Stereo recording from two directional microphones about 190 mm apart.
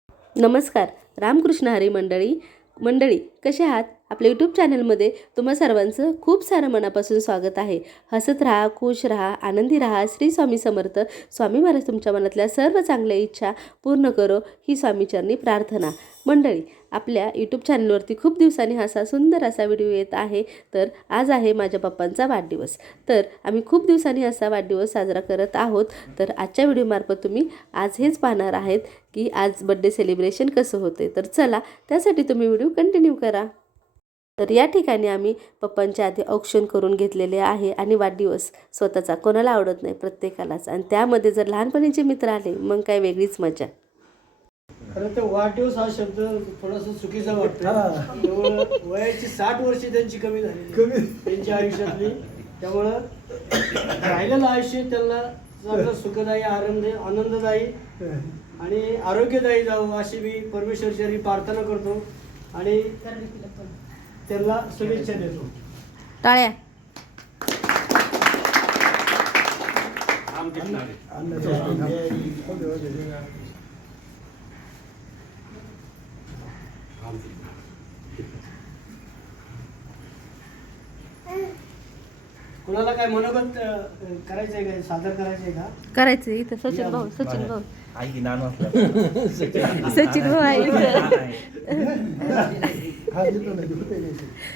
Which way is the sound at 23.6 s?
Centre (ahead or behind).